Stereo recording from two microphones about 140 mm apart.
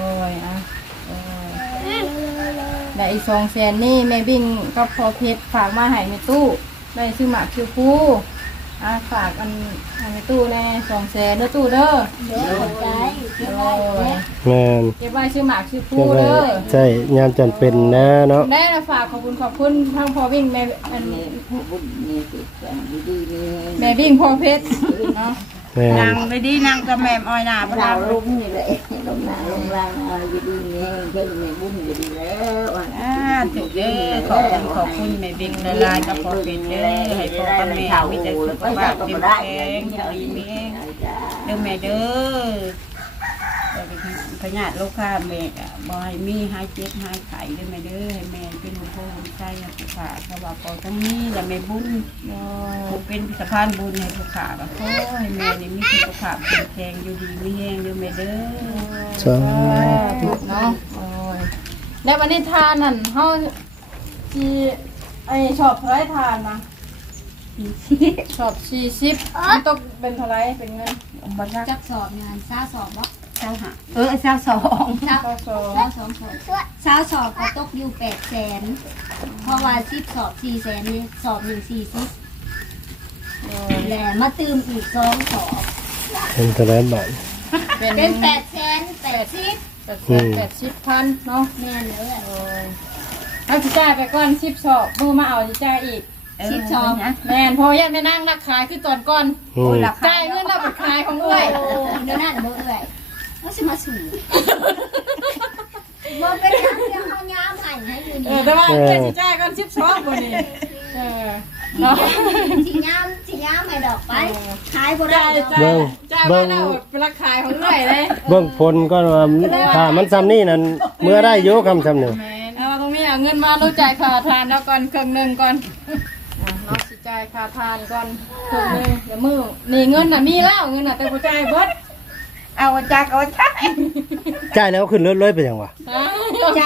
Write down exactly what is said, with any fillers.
โอ้ยอ่ะได้อีกสองแสนนี่แม่บิ่งก็พอเพชรฝากมาให้แม่ตู้ได้ซื้อหมากคิวฟูอ่ะฝากอันให้แม่ตู้แน่สองแสนเด้อตู้เด้อเด้อใจโอ้ยแม่นเก็บไว้ซื้อหมากคิวฟูเด้อใช่ยามจำเป็นนะเนาะได้ฝากขอบคุณขอบคุณทั้งพอวิ่งแม่อันนี้แม่วิ่งพอเพชรเนาะนางไปดีนางกับแม่อ้อยนาพเราลุ่มนี่แหละลมหนาลมล่างอ้อยไปดีนี่เพิ่งแม่บุ้งไปดีแล้วอ่าถูกเด้อขอบคุณขอบคุณแม่บิ่งละลายกับพ่อเป็นเด้อให้พ่อกับแม่มีแต่สุขภาพเข้มแข็งดีมีเด้อแม่เด้อพญาติลูกค้าแม่บ่ให้มีหายเจ็บหายไข้เด้อแม่เด้อให้แม่เป็นผู้ผู้ใจผู้ขาเพราะว่าพอต้องมีแล้วแม่บุญเป็นสะพานบุญให้ผู้ขาก็ขอให้แม่นี่มีสุขภาพเข้มแข็งอยู่ดีมีแรงเด้อแม่เด้อสาธุเนาะโอ้ยแล้ววันนี้ทานนั่นเฮาสิไอ้ชอบเท่าไหร่ทานนะชอบสี่สิบมันตกเป็นเท่าไหร่เป็นเงินบ่จักสอบงานซ่าสอบบ่เช้าหาเออเช้าสองเช้าสองเช้าสองเช้าสอบก็ตกอยู่แปดแสนเพราะว่าสิบสอบสี่แสนนี่สอบหนึ่งสี่สิบแหละมาตื่มอีกสองสอบเป็นเท่าไหร่บาทเป็นแปดแสนแปดสิบแปดแสนแปดสิบพันเนาะแน่เลยโอ้ยเอาจิจ่าไปก่อนสิบสอบดูมาเอาจิจ่าอีกสิบสองแม่นพอยันไปนั่งนักขายคือตอนก่อนจ่ายเงินเราไปขายของเอ้ยเดี๋ยวนั่นเบื่อเลยว่าสิมาสู่บ่เป็นยังเรื่องเอาย้ำให้ให้อยู่นี่เออแต่ว่าเจ้าสิจ่ายก่อนสิบสองบ่นี่เออเนาะสิย้ำสิย้ำให้ดอกไปขายบ่ได้เบิ่งเบิ่งเป็นราคาของเอ้ยเลยเบิ่งผลก็ว่าถ้ามันซ้ำนี่นั่นเมื่อได้อยู่คำซ้ำนี่แม่นเอาตรงนี้เอาเงินมารู้จ่ายค่าทานแล้วก่อนครึ่งนึงก่อนเนาะสิจ่ายค่าทานก่อนครึ่งนึงเดี๋ยวมื้อนี่เงินน่ะมีแล้วเงินน่ะแต่บ่จ่ายเบิดเอาจักเอาจักจ่ายแล้วขึ้นรถเลยไปยังวะ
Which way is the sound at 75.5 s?
25° right (ahead or behind).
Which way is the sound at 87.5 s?
5° left (ahead or behind).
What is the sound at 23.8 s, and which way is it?
A woman's voice, 40° right (ahead or behind).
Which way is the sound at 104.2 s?
40° right (ahead or behind).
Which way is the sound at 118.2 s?
5° left (ahead or behind).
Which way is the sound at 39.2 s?
25° left (ahead or behind).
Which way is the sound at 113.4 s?
55° left (ahead or behind).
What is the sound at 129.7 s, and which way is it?
A woman's voice, 35° right (ahead or behind).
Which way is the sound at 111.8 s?
50° right (ahead or behind).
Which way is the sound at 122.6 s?
50° right (ahead or behind).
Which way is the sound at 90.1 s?
5° left (ahead or behind).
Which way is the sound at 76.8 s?
65° left (ahead or behind).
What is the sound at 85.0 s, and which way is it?
Speech, 5° left (ahead or behind).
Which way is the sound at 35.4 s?
Centre (ahead or behind).